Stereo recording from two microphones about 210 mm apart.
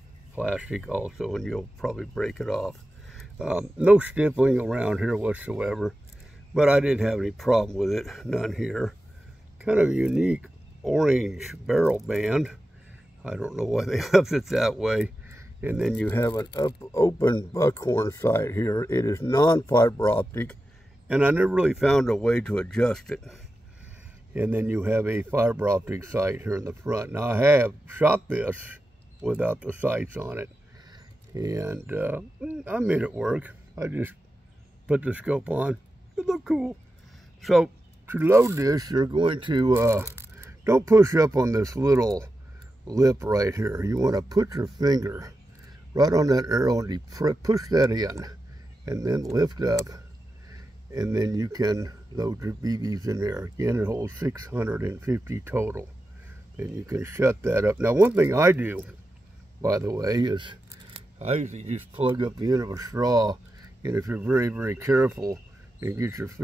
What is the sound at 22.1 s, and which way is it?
Speech, 5° left (ahead or behind).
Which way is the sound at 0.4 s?
5° right (ahead or behind).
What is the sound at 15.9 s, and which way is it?
Speech, 10° left (ahead or behind).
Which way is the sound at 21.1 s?
5° right (ahead or behind).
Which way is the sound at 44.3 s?
15° right (ahead or behind).